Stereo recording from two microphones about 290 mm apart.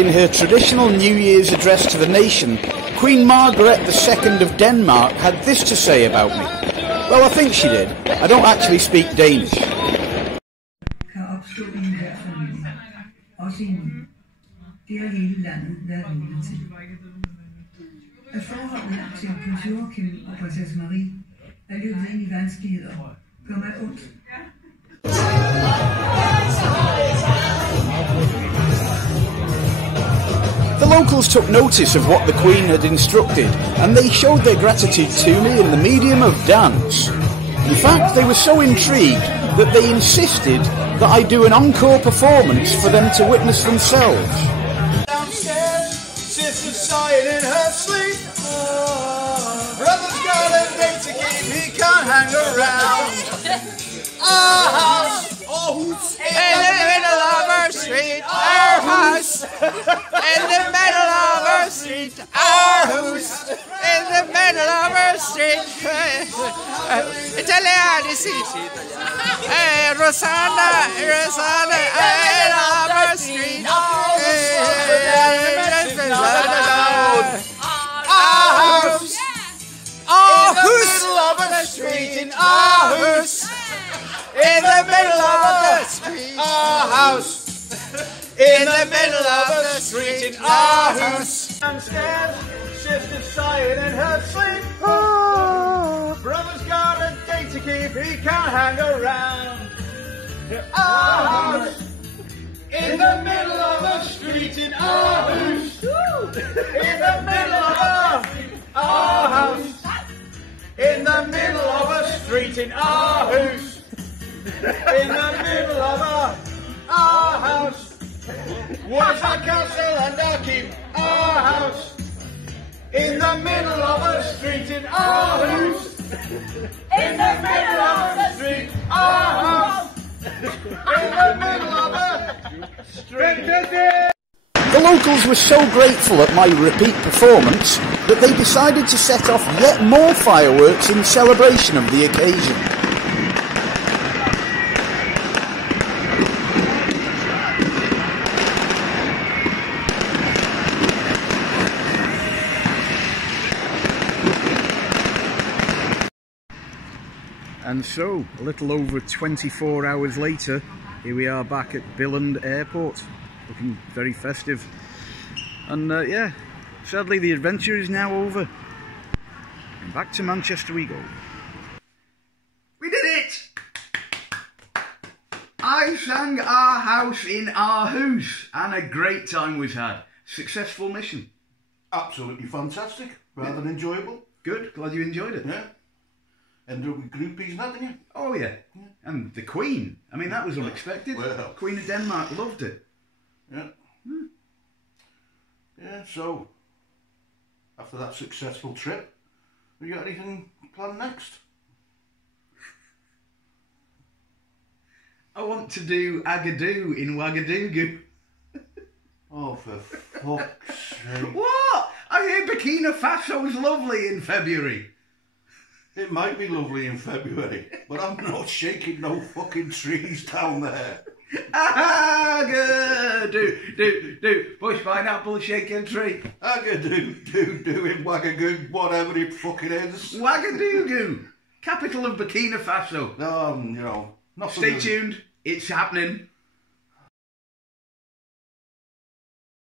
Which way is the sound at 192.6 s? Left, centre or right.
Centre.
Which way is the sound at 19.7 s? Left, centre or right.
Centre.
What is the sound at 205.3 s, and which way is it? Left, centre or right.
A man's voice, centre.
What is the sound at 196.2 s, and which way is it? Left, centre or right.
Speech, centre.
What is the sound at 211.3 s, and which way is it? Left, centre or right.
A man's voice, centre.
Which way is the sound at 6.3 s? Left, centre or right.
Centre.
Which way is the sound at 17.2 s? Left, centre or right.
Right.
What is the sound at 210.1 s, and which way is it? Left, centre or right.
A man's voice, centre.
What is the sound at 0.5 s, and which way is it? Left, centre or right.
Speech, right.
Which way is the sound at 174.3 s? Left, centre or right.
Centre.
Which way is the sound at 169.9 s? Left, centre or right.
Centre.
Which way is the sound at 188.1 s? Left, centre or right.
Centre.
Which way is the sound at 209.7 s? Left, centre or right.
Centre.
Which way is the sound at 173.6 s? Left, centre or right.
Centre.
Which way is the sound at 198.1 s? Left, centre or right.
Centre.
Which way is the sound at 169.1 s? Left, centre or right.
Right.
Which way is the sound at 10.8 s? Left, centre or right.
Right.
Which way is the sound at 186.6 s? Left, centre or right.
Centre.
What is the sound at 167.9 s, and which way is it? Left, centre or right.
Speech, centre.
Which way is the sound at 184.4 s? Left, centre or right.
Centre.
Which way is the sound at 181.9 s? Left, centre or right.
Centre.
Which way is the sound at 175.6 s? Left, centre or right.
Centre.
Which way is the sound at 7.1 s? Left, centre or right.
Right.